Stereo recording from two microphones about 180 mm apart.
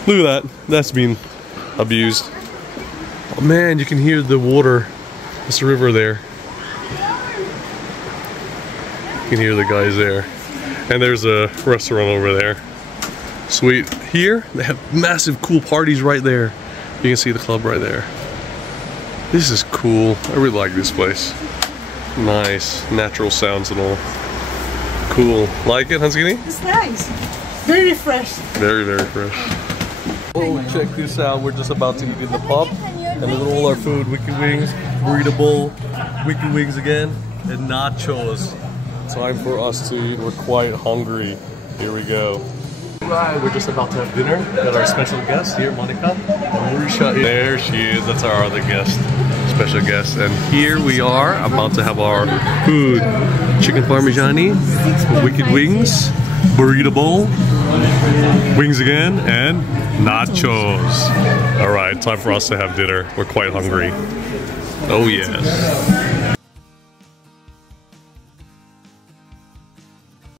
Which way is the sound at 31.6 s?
20° right (ahead or behind).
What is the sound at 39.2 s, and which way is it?
Speech, 20° right (ahead or behind).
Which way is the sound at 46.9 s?
10° left (ahead or behind).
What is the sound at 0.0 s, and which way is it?
Speech, 5° right (ahead or behind).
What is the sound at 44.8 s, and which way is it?
A man's voice, 15° left (ahead or behind).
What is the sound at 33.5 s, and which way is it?
Speech, 15° right (ahead or behind).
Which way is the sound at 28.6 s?
5° left (ahead or behind).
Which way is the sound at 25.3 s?
5° right (ahead or behind).